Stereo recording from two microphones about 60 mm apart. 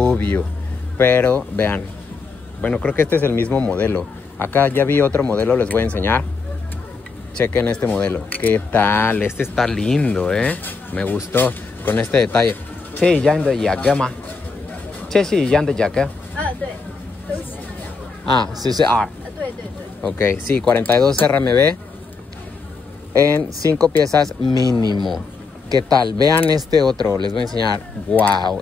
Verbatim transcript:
obvio. Pero vean, bueno, creo que este es el mismo modelo. Acá ya vi otro modelo, les voy a enseñar. Chequen este modelo. ¿Qué tal? Este está lindo, ¿eh? Me gustó con este detalle. ¿Che y yang de yaga ma? ¿Che y yang de yaga? Ah, sí. Ah, sí, sí, ah. Ok, sí, cuarenta y dos R M B en cinco piezas mínimo. ¿Qué tal? Vean este otro, les voy a enseñar. Wow.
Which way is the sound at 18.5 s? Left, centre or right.
Right.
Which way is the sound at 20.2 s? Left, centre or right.
Left.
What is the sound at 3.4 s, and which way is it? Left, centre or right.
Speech, left.